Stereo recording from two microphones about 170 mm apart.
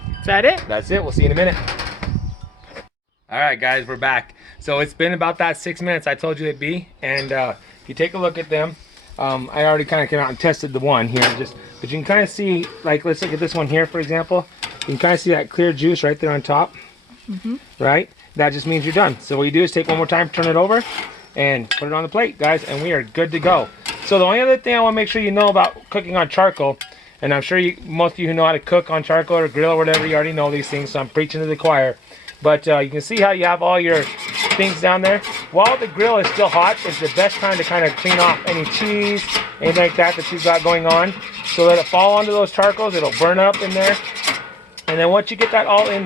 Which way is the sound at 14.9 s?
25° left (ahead or behind).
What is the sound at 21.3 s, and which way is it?
Stir, 15° left (ahead or behind).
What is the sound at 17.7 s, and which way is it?
Speech, 20° left (ahead or behind).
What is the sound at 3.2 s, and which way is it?
Speech, 5° left (ahead or behind).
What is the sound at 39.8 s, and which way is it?
Speech, 15° left (ahead or behind).